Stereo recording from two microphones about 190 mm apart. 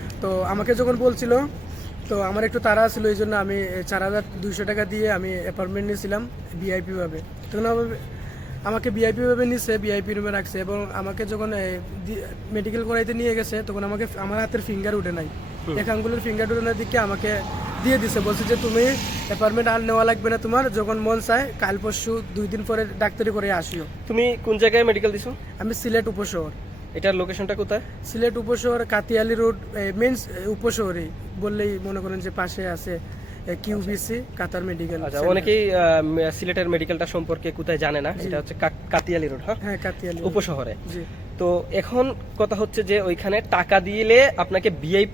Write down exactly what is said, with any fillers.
তো আমাকে যখন বলছিল তো আমার একটু তাড়া ছিল, এই জন্য আমি চার হাজার দুইশো টাকা দিয়ে আমি অ্যাপার্টমেন্ট নিয়েছিলাম ভিআইপিভাবে। তখন আমাকে ভিআইপিভাবে নিচ্ছে, ভিআইপি রুমে রাখছে এবং আমাকে যখন মেডিকেল করাইতে নিয়ে গেছে তখন আমাকে আমার হাতের ফিঙ্গার উঠে নাই, এক আঙ্গুলের ফিঙ্গার উঠে না দিকে আমাকে দিয়ে দিছে, বলছে যে তুমি অ্যাপার্টমেন্ট আর নেওয়া লাগবে না, তোমার যখন মন চায় কাল পরশু দুই দিন পরে ডাক্তারি করে আসিও। তুমি কোন জায়গায় মেডিকেল দিছো? আমি সিলেট উপশহর। এটার লোকেশনটা কোথায়? সিলেট উপশহর কাতিয়ালি রোড, মেন উপশহরেই বললেই মনে করেন যে পাশে আছে কিউবিসি কাতার মেডিকেল। আচ্ছা, অনেকেই সিলেটের মেডিকেলটা সম্পর্কে কোথায় জানে না, এটা হচ্ছে কাতিয়ালি রোড। হ্যাঁ, কাতিয়ালি উপশহরে। তো এখন কথা হচ্ছে যে ওইখানে টাকা দিলে আপনাকে ভিআইপি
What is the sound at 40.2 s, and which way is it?
Speech, 10° right (ahead or behind).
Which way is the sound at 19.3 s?
20° left (ahead or behind).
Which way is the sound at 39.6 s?
15° left (ahead or behind).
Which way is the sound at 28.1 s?
15° left (ahead or behind).